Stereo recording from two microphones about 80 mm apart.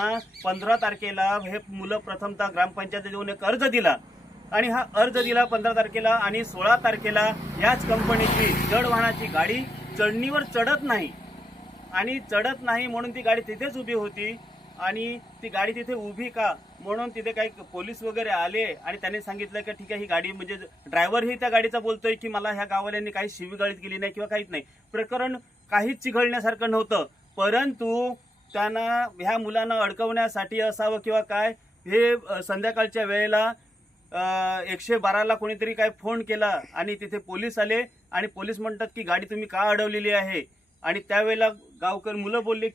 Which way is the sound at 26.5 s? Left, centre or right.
Centre.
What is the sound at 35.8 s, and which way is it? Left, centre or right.
A man's voice, centre.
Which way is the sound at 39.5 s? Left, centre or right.
Centre.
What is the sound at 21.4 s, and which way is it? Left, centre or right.
Speech, centre.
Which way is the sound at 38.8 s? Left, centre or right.
Centre.